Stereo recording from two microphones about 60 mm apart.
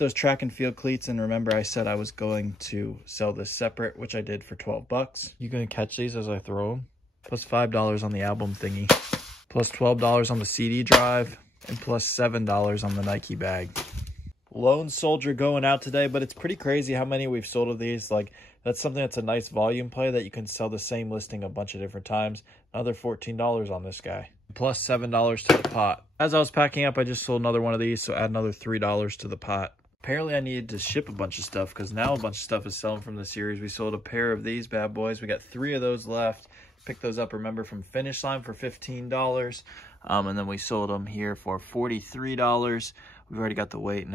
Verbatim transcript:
those track and field cleats, and remember I said I was going to sell this separate, which I did for twelve bucks. You gonna catch these as I throw them? Plus five dollars on the album thingy, plus twelve dollars on the C D drive, and plus seven dollars on the Nike bag. Lone Soldier going out today, but it's pretty crazy how many we've sold of these. Like, that's something that's a nice volume play that you can sell the same listing a bunch of different times. Another fourteen dollars on this guy, plus seven dollars to the pot. As I was packing up, I just sold another one of these, so add another three dollars to the pot. Apparently I needed to ship a bunch of stuff because now a bunch of stuff is selling from the series. We sold a pair of these bad boys. We got three of those left. Picked those up, remember, from Finish Line for fifteen dollars. Um, and then we sold them here for forty-three dollars. We've already got the weight now.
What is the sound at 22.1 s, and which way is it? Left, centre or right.
Speech, left.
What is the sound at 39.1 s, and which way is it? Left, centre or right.
Speech, left.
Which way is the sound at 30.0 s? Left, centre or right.
Left.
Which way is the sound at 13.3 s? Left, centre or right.
Left.